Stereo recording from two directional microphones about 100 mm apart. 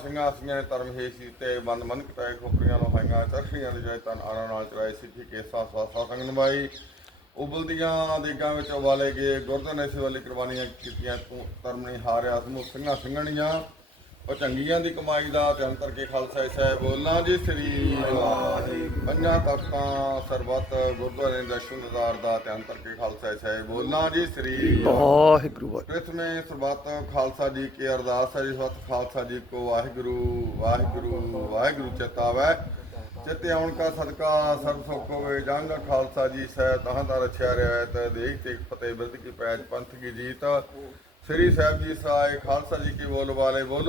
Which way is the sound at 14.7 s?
70° right (ahead or behind).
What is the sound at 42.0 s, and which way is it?
Speech, 40° right (ahead or behind).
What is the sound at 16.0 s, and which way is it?
Speech, 85° right.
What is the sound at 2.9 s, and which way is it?
Speech, 35° right (ahead or behind).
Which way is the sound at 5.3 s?
45° right (ahead or behind).